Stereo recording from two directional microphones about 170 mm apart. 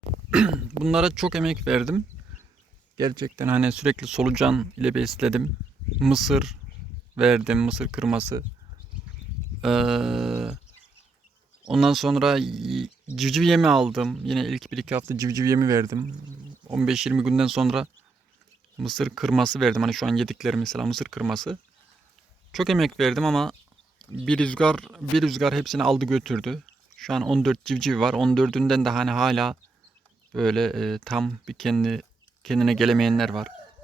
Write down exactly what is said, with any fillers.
Bunlara çok emek verdim. Gerçekten hani sürekli solucan ile besledim. Mısır verdim, mısır kırması. Ee, ondan sonra civciv yemi aldım. Yine ilk bir iki hafta civciv yemi verdim. on beş yirmi günden sonra mısır kırması verdim. Hani şu an yedikleri mesela mısır kırması. Çok emek verdim ama bir rüzgar bir rüzgar hepsini aldı götürdü. Şu an on dört civciv var. on dördünden de hani hala böyle e, tam bir kendi kendine gelemeyenler var.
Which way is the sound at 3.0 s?
25° right (ahead or behind).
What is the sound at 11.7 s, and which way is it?
Speech, centre (ahead or behind).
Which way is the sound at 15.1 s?
20° right (ahead or behind).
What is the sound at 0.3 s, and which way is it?
Speech, 5° right (ahead or behind).